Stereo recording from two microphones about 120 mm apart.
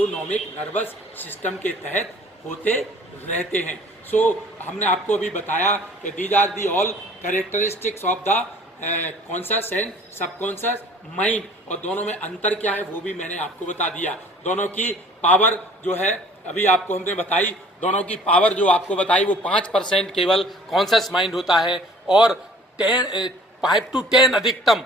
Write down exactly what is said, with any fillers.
Autonomic nervous system के तहत होते रहते हैं। सो so, हमने आपको अभी बताया कि these are the all characteristics of the conscious and subconscious mind, और दोनों में अंतर क्या है वो भी मैंने आपको बता दिया। दोनों की पावर जो है अभी आपको हमने बताई, दोनों की पावर जो आपको बताई वो पाँच परसेंट केवल कॉन्शियस माइंड होता है और टेन फाइव टू टेन अधिकतम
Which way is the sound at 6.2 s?
15° left (ahead or behind).